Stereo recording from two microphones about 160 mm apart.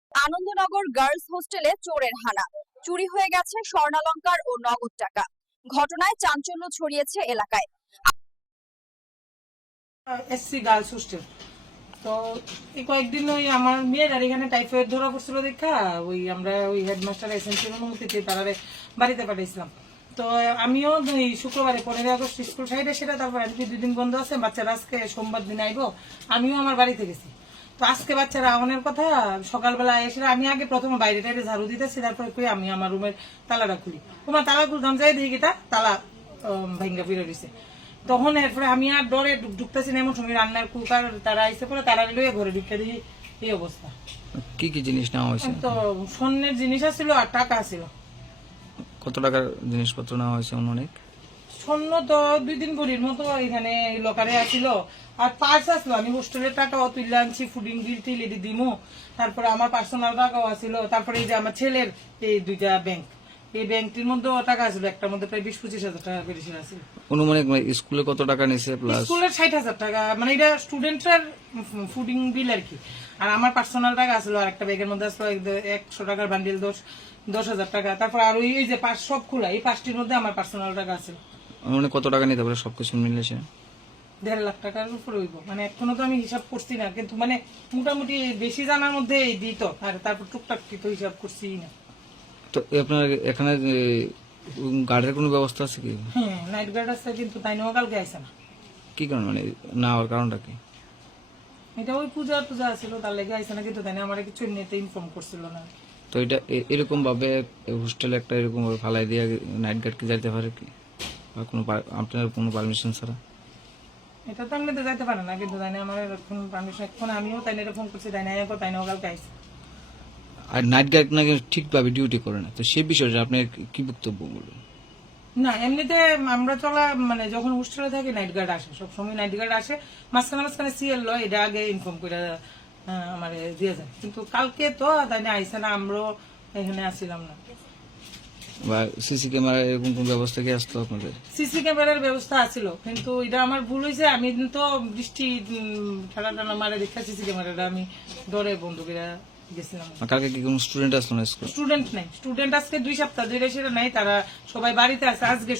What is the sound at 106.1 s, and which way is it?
Speech, 40° right (ahead or behind).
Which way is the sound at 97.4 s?
15° right (ahead or behind).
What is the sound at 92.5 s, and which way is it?
Speech, 40° right (ahead or behind).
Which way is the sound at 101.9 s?
10° right (ahead or behind).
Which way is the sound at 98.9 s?
35° right (ahead or behind).